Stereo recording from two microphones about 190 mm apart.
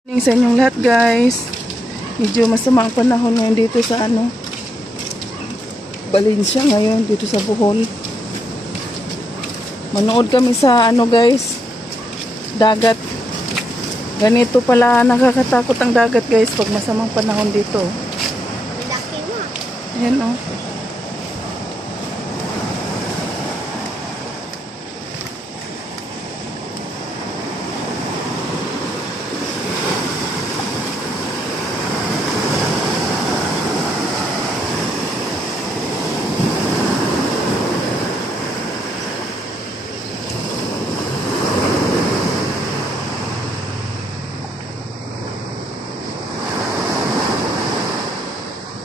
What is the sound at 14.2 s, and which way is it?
Speech, 20° left (ahead or behind).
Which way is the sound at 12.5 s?
20° left (ahead or behind).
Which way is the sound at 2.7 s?
15° left (ahead or behind).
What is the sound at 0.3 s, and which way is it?
Speech, centre (ahead or behind).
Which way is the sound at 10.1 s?
25° left (ahead or behind).